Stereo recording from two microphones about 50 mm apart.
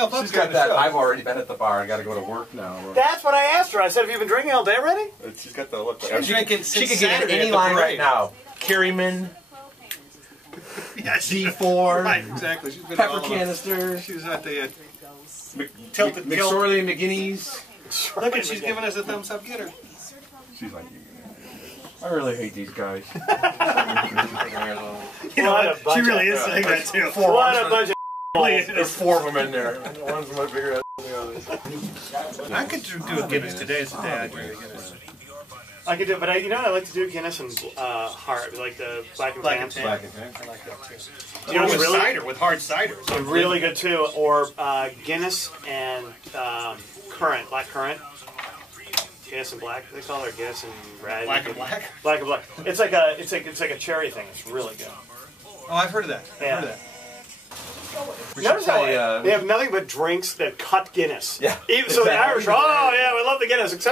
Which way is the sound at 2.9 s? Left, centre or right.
Right.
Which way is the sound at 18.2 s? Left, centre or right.
Centre.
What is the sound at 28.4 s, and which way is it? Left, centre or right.
Speech, centre.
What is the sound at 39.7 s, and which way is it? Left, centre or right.
Speech, centre.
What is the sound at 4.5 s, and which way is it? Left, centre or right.
Speech, centre.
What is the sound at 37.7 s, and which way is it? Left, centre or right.
Speech, centre.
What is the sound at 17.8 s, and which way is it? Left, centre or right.
A man's voice, right.